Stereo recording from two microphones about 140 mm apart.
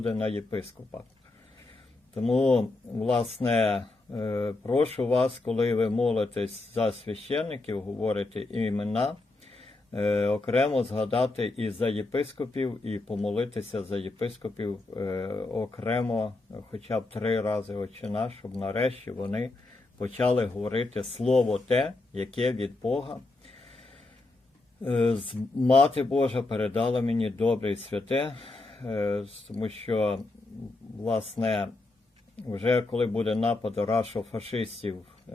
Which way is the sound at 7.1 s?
45° right (ahead or behind).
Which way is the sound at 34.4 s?
45° right (ahead or behind).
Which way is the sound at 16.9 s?
20° left (ahead or behind).